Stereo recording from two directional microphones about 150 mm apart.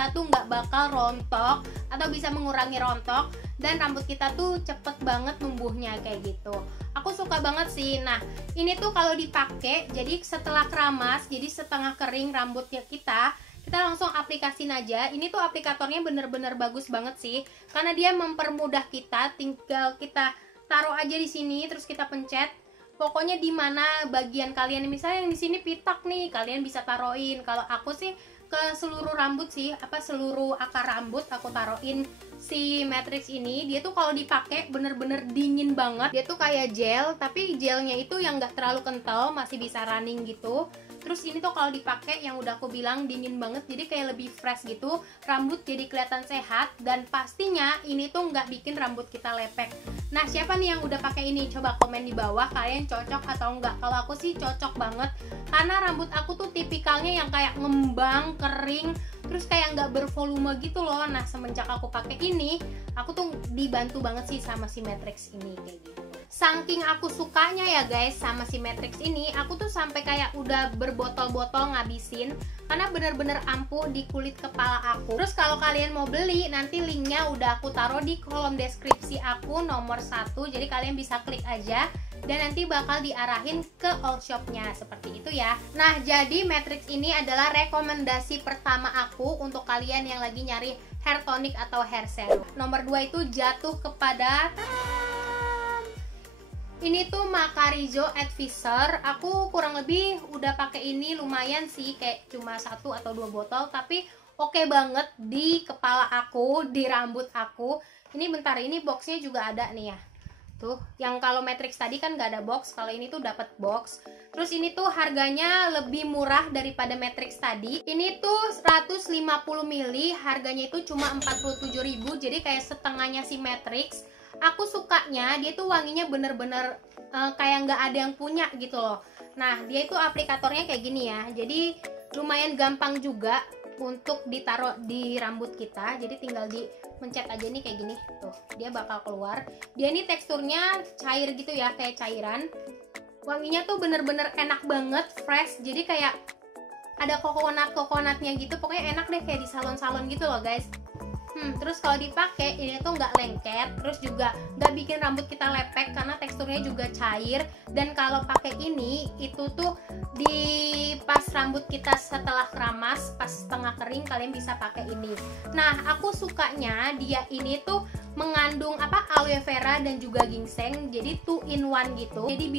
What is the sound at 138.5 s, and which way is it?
A woman's voice, 20° right (ahead or behind).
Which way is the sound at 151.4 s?
10° right (ahead or behind).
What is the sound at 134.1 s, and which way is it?
A woman's voice, 15° right (ahead or behind).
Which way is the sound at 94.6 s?
5° right (ahead or behind).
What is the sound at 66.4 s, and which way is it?
Speech, 15° right (ahead or behind).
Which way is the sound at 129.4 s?
15° right (ahead or behind).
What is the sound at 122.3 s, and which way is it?
A woman's voice, 15° right (ahead or behind).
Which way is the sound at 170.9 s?
15° right (ahead or behind).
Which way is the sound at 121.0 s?
Centre (ahead or behind).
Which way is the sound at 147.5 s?
15° right (ahead or behind).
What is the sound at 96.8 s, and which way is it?
A woman's voice, 15° right (ahead or behind).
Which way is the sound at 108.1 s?
20° right (ahead or behind).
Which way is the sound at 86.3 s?
15° right (ahead or behind).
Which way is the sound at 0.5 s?
15° right (ahead or behind).